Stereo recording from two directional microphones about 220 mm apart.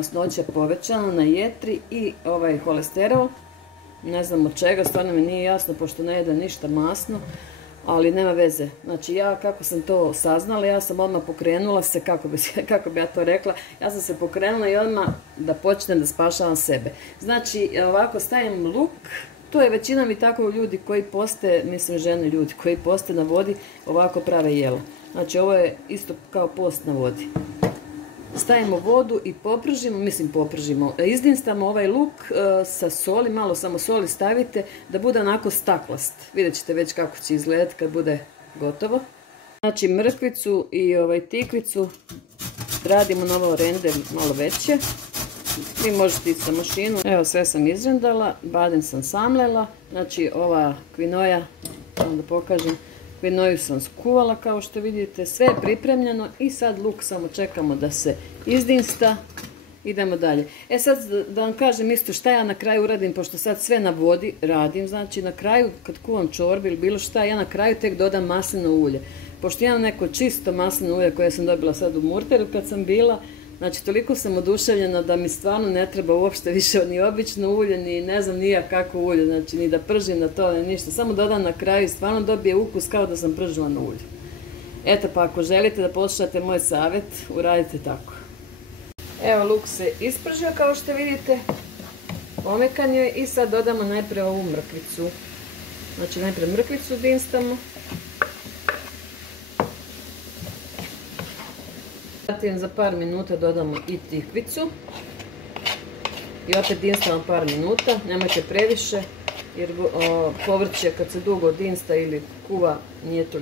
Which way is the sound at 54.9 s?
40° left (ahead or behind).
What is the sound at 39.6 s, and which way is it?
Speech, 40° left (ahead or behind).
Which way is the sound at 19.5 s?
45° left (ahead or behind).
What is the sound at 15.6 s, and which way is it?
Speech, 50° left (ahead or behind).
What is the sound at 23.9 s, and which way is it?
Speech, 50° left (ahead or behind).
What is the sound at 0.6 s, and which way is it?
Speech, 50° left (ahead or behind).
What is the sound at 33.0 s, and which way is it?
Speech, 45° left (ahead or behind).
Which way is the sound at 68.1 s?
45° left (ahead or behind).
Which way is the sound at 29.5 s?
45° left (ahead or behind).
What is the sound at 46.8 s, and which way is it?
Speech, 45° left (ahead or behind).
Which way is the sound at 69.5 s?
50° left (ahead or behind).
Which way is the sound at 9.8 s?
45° left (ahead or behind).